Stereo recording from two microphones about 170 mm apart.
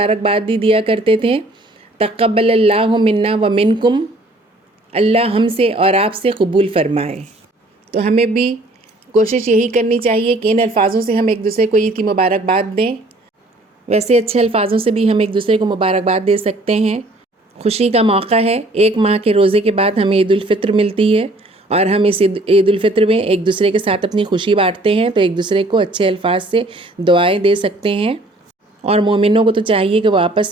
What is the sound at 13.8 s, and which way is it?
Speech, 40° right (ahead or behind).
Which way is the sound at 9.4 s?
55° right (ahead or behind).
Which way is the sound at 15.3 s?
30° right (ahead or behind).